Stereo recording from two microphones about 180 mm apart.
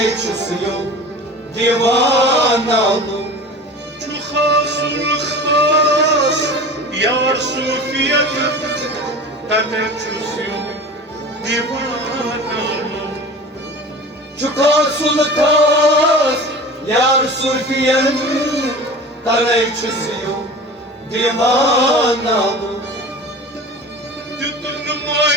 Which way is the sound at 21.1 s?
75° right (ahead or behind).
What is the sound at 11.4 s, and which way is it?
A man's voice, 75° right (ahead or behind).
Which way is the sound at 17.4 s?
70° right (ahead or behind).